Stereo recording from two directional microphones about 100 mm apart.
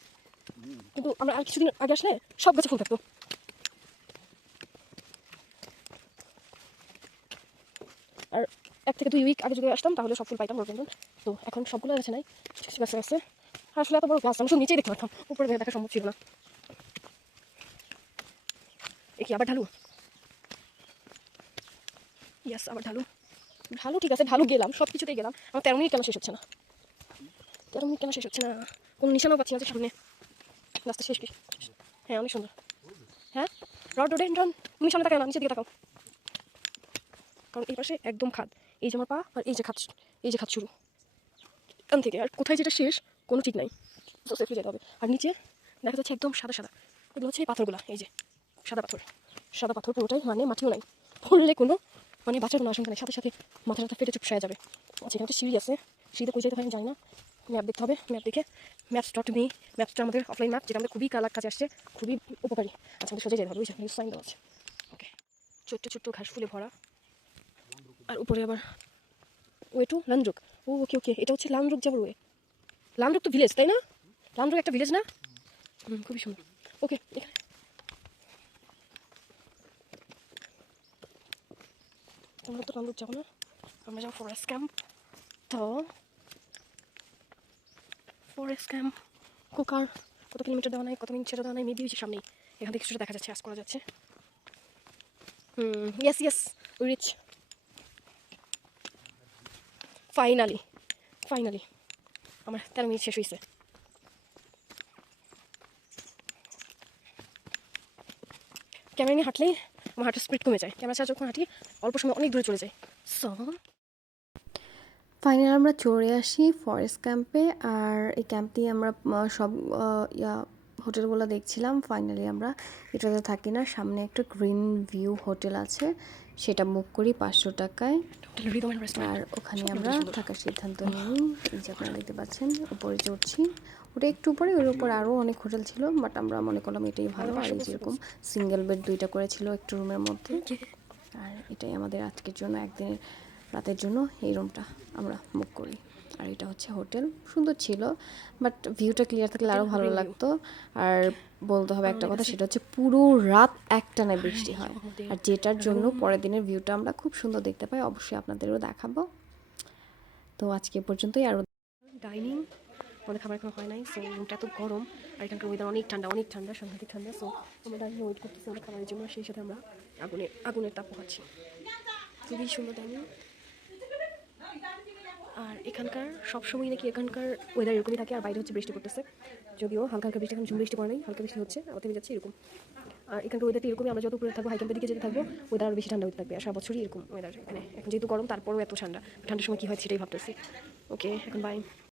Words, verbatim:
কিন্তু আমরা আর কিছুদিন আগে আসলে সব গাছে ফুল থাকতো। আর এক থেকে দুই উইক আগে যদি আসতাম তাহলে সব ফুল পাইতাম রডডেন্ড্রন। তো এখন সবগুলো গাছে নাই, কিছু গাছে আছে। আর আসলে এত বড় গাছ আমি শুধু নিচেই দেখতে পারতাম, উপরে দেখা সম্ভব ছিল না। দেখি আবার ঢালু, ইয়াস আবার ঢালু ঢালু ঠিক আছে, ঢালু গেলাম, সব কিছুতেই গেলাম। আমার তেরো মিনিট কেন শেষ হচ্ছে না, তেরো মিনিট কেন শেষ হচ্ছে না, কোনো নিশানাও পাচ্ছি না যে সামনে। রাস্তা শেষ কি? হ্যাঁ অনেক সুন্দর। হ্যাঁ রডডেন্ড্রন, তুমি সামনে তাকাও না, নিচের দিকে তাকাও, কারণ এই পাশে একদম খাদ, এই যে আমার পা আর এই যে খাদ, এই যে খাদ শুরু এখান থেকে, আর কোথায় যেটা শেষ কোনো ঠিক নাই, তো সেফলি যেতে হবে। আর নিচে দেখা যাচ্ছে একদম সাদা সাদা, এগুলো হচ্ছে এই পাথরগুলো, এই যে সাদা পাথর, সাদা পাথর পুরোটাই, মানে মাটিও নাই, পড়লে কোনো মানে বাঁচার কোনো আশঙ্কা নেই, সাথে সাথে মাথা মাথা ফেটে চুপসায় যাবে। আচ্ছা এখানে একটা সিঁড়ি আছে, সিঁড়িতে কোথায় যেতে হয় আমি জানি না, ম্যাপ দেখতে হবে, ম্যাপ দেখে ম্যাপস ডট মি, ম্যাপসটা আমাদের অফলাইন ম্যাপ, যেটা আমাদের খুবই কালার কাছে আসছে, খুবই উপকারী। আচ্ছা আমাদের সোজা যেতে হবে, ওই যে সাইন দেওয়া আছে। ওকে, ছোট্ট ছোট্ট ঘাস ফুলে ভরা, আর উপরে আবার ওয়ে টু লানরুক। ও ওকে ওকে, এটা হচ্ছে লানরুক যাবার ওয়ে। লানরুক তো ভিলেজ তাই না? লানরুক একটা ভিলেজ না? হুম খুবই সুন্দর। ওকে এখানে আমরা তো লানরুক যাবো না, আমরা যাবো ফরেস্ট ক্যাম্প। তো ফরেস্ট ক্যাম্প কুকার কত কিলোমিটার দেওয়া নাই, কত মিনিট ছেড়ে দেওয়া নাই, মেবি হচ্ছে সামনেই, এখান থেকে কিছুটা দেখা যাচ্ছে, আজ করা যাচ্ছে। হুম yes yes rich, finally finally আমার তেরো মিনিট শেষ হয়েছে। ক্যামেরা নিয়ে হাঁটলেই আমার হাঁটার স্পিড কমে যায়, ক্যামেরা ছাড়া যখন হাঁটি অল্প সময় অনেক দূরে চলে যায়। সো ফাইনালি আমরা চলে আসি ফরেস্ট ক্যাম্পে, আর এই ক্যাম্প দিয়ে আমরা সব ইয়া হোটেলগুলো দেখছিলাম। ফাইনালি আমরা এটাতে থাকি না, সামনে একটা গ্রিন ভিউ হোটেল আছে, সেটা বুক করি পাঁচশো টাকায়, আর ওখানে আমরা থাকার সিদ্ধান্ত নিই। এই যে আপনারা দেখতে পাচ্ছেন উপরে চড়ছি, ওটা একটু উপরে, ওর উপরে আরও অনেক হোটেল ছিল, বাট আমরা মনে করলাম এটাই ভালো। আর এই যেরকম সিঙ্গেল বেড দুইটা করেছিল একটা রুমের মধ্যে, আর এটাই আমাদের আজকের জন্য একদিনের রাতের জন্য এই রুমটা আমরা বুক করি। আর এটা হচ্ছে হোটেল, সুন্দর ছিল, বাট ভিউটা ক্লিয়ার থাকলে আরও ভালো লাগতো। আর বলতে হবে একটা কথা, সেটা হচ্ছে পুরো রাত একটানা বৃষ্টি হয়, আর যেটার জন্য পরের দিনের ভিউটা আমরা খুব সুন্দর দেখতে পাই, অবশ্যই আপনাদেরও দেখাবো। তো আজকে পর্যন্তই। আর ডাইনিং আমাদের খাবার এখনো হয় নাই, সো রুমটা এত গরম, আর এখানকার ওয়েদার অনেক ঠান্ডা, অনেক ঠান্ডা, সাংঘাতিক ঠান্ডা। সো আমরা ডাইনিং ওয়েট করতেছি আমরা খাবারের জন্য, সেই সাথে আমরা আগুনে আগুনের তাপ পোহাচ্ছি। খুবই সুন্দর ডাইনিং। আর এখানকার সবসময় নাকি এখানকার ওয়েদার এরকমই থাকে, আর বাইরে হচ্ছে বৃষ্টি করতেছে, যদিও হালকা হালকা বৃষ্টি, এখন ঝুম বৃষ্টি পড়ে নাই, হালকা বৃষ্টি হচ্ছে, আমাদের থেমে যাচ্ছে এরকম। আর এখানকার ওয়েদারটি এরকমই, আমরা যত উপরে থাকবো হাই ক্যাম্পের দিকে যেতে থাকবো ওয়েদার আরও বেশি ঠান্ডা হতে থাকবে, আর সারা বছরই এরকম ওয়েদার এখানে। এখন যেহেতু গরম তারপরেও এত ঠান্ডা, ঠান্ডার সময় কী হয় সেটাই ভাবতেছি। ওকে এখন বাই।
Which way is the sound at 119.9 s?
40° right (ahead or behind).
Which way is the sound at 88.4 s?
20° left (ahead or behind).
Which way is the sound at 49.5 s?
75° left (ahead or behind).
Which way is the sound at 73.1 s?
65° left (ahead or behind).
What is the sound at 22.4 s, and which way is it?
Speech, 20° left (ahead or behind).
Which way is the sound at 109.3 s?
35° left (ahead or behind).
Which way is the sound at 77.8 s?
35° left (ahead or behind).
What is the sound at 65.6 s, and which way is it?
Speech, centre (ahead or behind).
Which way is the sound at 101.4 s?
50° left (ahead or behind).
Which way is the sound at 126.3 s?
45° right (ahead or behind).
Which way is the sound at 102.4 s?
15° left (ahead or behind).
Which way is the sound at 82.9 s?
90° left.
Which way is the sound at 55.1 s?
55° left (ahead or behind).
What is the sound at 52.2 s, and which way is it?
Speech, 10° left (ahead or behind).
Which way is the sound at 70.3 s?
55° left (ahead or behind).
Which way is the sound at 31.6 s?
15° left (ahead or behind).